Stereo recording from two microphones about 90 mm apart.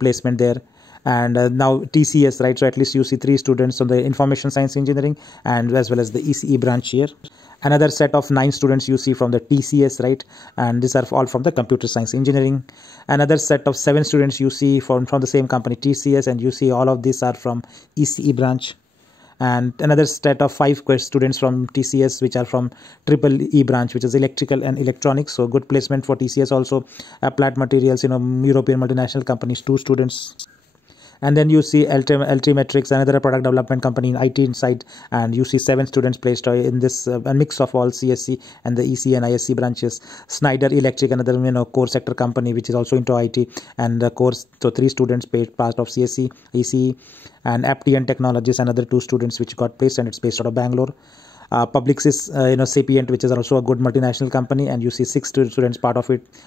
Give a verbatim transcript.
placement there. And uh, now T C S, right? So at least you see three students on the information science engineering and as well as the E C E branch here. Another set of nine students you see from the T C S, right? And these are all from the computer science engineering. Another set of seven students you see from, from the same company T C S, and you see all of these are from E C E branch. And another set of five students from T C S, which are from triple E branch, which is electrical and electronics. So good placement for T C S also. Applied Materials, you know, European multinational companies, two students. And then you see L T Metrics, another product development company in I T Insight, and you see seven students placed in this uh, a mix of all C S C and the E C and I S C branches. Schneider Electric, another you know core sector company which is also into I T, and the course so three students paid part of C S C, E C E, and Aptian Technologies, another two students which got placed, and it's based out of Bangalore. Uh, Publicis, uh, you know, Sapient, which is also a good multinational company, and you see six students part of it.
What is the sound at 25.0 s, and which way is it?
Speech, 40° left (ahead or behind).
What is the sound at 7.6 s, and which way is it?
Speech, 45° left (ahead or behind).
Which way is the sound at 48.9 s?
40° left (ahead or behind).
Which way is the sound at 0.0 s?
40° left (ahead or behind).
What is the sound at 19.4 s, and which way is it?
Speech, 40° left (ahead or behind).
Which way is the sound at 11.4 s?
65° left (ahead or behind).